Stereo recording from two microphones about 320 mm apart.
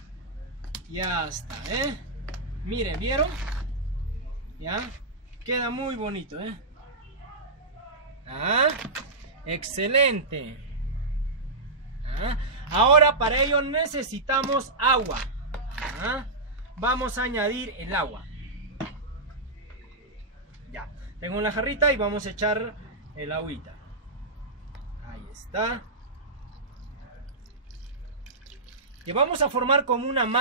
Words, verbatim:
Ya está, ¿eh? Miren, ¿vieron? Ya, queda muy bonito, ¿eh? Ah, excelente. Ah, ahora para ello necesitamos agua. Ah, vamos a añadir el agua. Ya, tengo la jarrita y vamos a echar el agüita. Ahí está. Y vamos a formar como una masa.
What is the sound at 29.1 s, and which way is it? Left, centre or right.
Speech, centre.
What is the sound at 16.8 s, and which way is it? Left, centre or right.
Speech, centre.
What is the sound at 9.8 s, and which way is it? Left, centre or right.
Speech, centre.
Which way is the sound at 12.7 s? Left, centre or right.
Centre.